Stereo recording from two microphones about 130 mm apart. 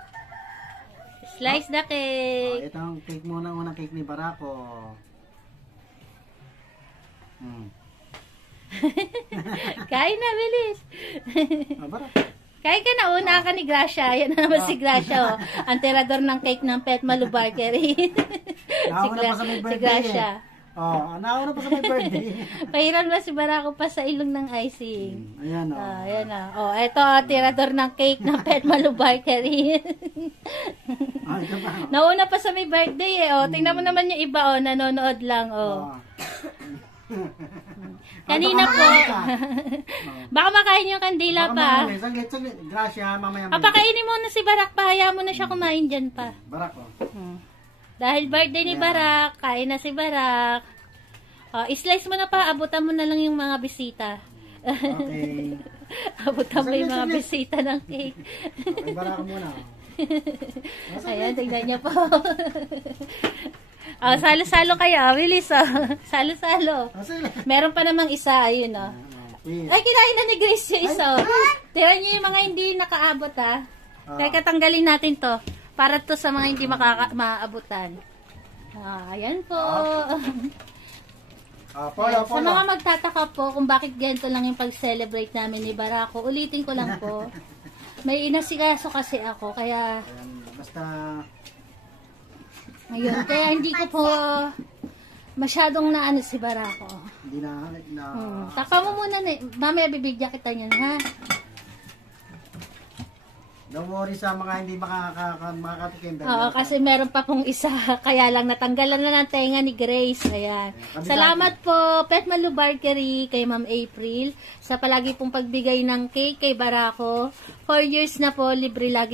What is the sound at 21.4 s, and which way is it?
A woman's voice, 20° right (ahead or behind).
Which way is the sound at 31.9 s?
15° right (ahead or behind).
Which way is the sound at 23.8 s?
15° right (ahead or behind).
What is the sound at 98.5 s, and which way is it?
Speech, 30° right (ahead or behind).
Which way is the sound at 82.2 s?
30° right (ahead or behind).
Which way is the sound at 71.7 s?
30° right (ahead or behind).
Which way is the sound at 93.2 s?
30° right (ahead or behind).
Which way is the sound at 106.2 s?
30° right (ahead or behind).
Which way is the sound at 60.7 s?
25° right (ahead or behind).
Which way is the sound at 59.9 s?
10° right (ahead or behind).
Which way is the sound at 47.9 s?
10° right (ahead or behind).